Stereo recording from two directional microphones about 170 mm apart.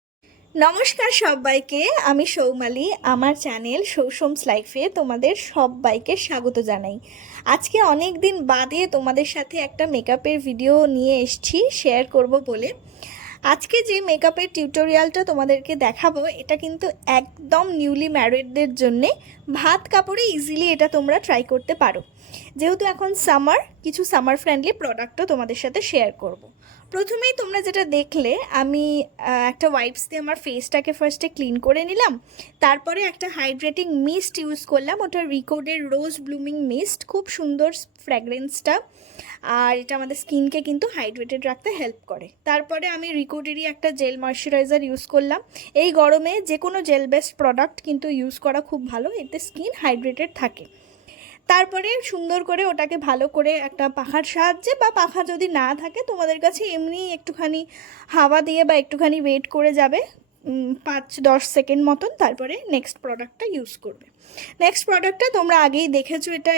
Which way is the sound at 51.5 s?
60° right (ahead or behind).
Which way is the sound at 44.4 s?
60° right (ahead or behind).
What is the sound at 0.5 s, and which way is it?
A woman's voice, 55° right (ahead or behind).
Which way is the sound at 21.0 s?
55° right (ahead or behind).